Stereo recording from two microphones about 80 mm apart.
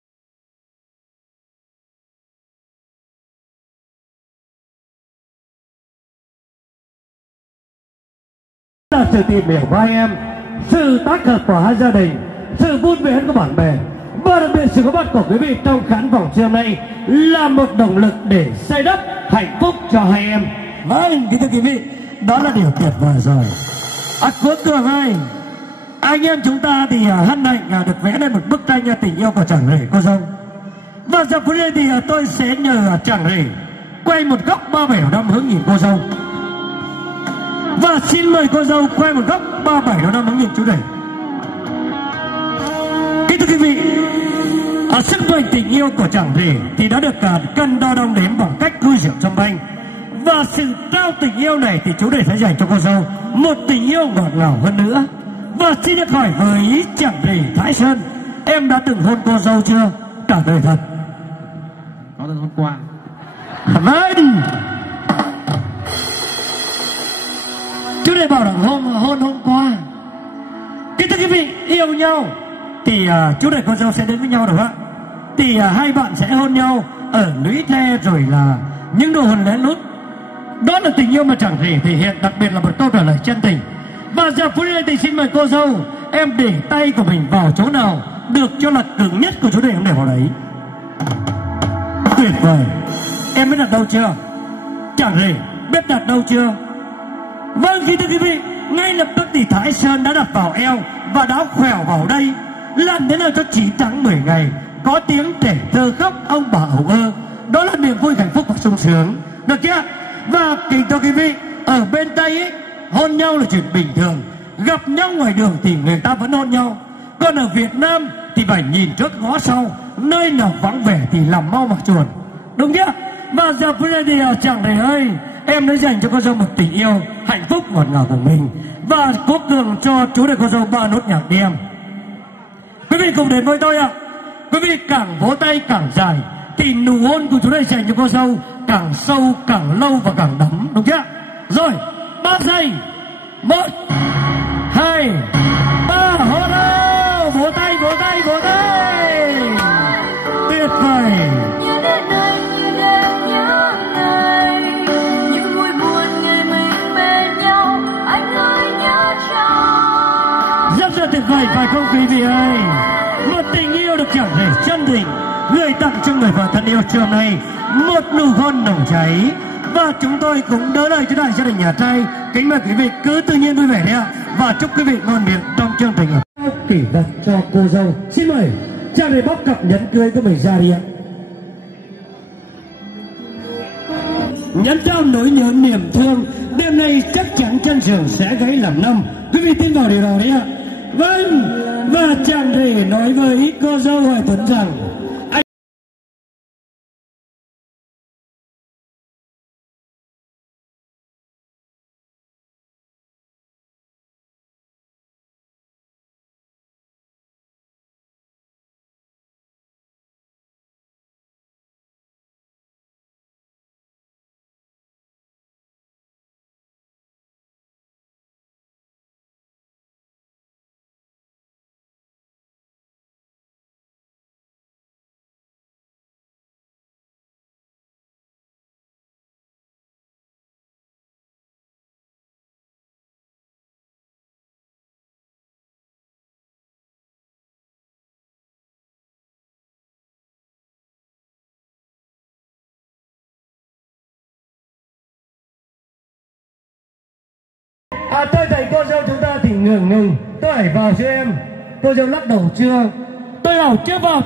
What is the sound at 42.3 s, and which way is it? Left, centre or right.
Music, right.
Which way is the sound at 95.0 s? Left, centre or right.
Right.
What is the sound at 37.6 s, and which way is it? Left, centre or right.
A man's voice, right.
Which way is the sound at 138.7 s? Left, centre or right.
Right.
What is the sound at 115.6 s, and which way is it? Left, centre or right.
A man's voice, right.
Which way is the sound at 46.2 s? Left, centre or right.
Right.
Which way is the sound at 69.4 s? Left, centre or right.
Right.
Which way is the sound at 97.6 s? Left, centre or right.
Right.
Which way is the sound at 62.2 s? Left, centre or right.
Right.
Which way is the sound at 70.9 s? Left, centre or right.
Right.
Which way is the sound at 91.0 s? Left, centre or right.
Right.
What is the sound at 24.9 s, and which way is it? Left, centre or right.
A man's voice, right.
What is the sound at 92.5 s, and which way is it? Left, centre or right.
Music, right.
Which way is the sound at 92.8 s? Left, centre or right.
Right.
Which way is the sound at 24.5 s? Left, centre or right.
Right.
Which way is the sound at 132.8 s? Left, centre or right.
Right.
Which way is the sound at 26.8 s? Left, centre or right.
Right.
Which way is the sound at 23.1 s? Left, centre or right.
Right.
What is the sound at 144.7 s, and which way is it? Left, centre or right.
Music, right.